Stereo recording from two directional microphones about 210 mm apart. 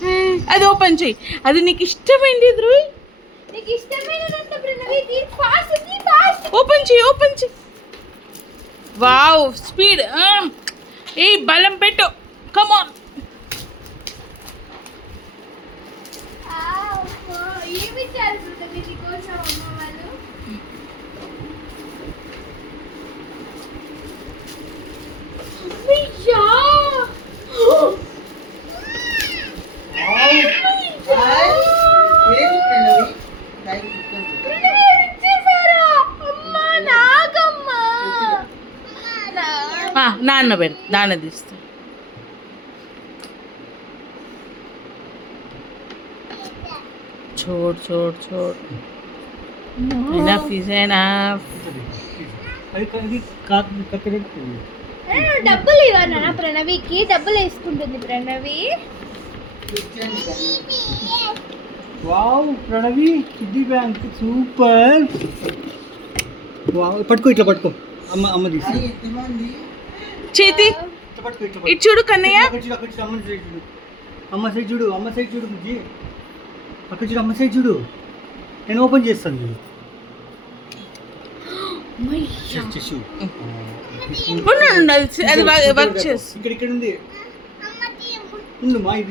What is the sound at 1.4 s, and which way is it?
A woman's voice, centre (ahead or behind).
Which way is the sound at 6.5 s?
Centre (ahead or behind).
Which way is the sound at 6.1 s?
15° right (ahead or behind).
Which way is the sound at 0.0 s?
5° left (ahead or behind).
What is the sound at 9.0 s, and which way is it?
A woman's voice, centre (ahead or behind).